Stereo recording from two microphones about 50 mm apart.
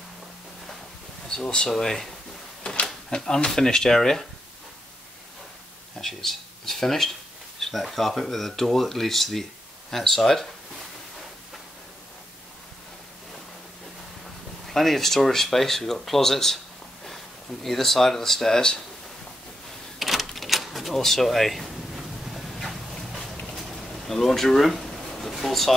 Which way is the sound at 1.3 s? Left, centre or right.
Centre.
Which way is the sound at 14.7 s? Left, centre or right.
Centre.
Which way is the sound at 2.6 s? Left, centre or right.
Left.